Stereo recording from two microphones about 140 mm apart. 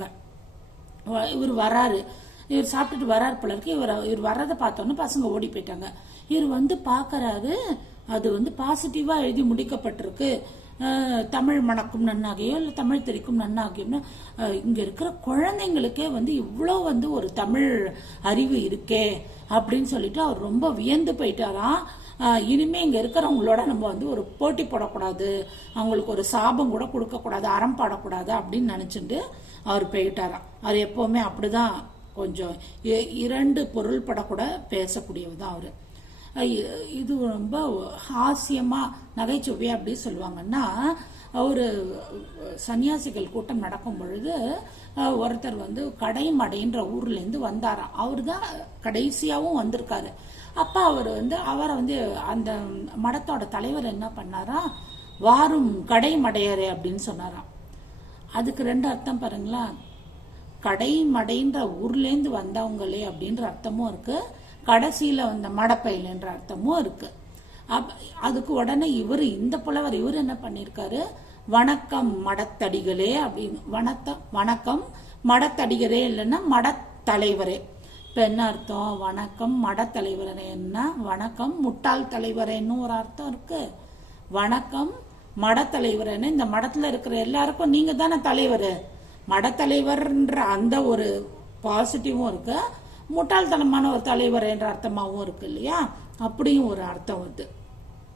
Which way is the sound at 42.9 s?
15° right (ahead or behind).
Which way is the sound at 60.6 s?
15° right (ahead or behind).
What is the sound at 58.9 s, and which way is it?
A man's voice, 10° right (ahead or behind).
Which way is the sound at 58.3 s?
10° right (ahead or behind).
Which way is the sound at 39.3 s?
15° right (ahead or behind).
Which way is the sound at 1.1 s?
15° right (ahead or behind).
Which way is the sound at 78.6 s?
15° right (ahead or behind).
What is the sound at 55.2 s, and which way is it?
A woman's voice, 15° right (ahead or behind).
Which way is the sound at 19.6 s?
15° right (ahead or behind).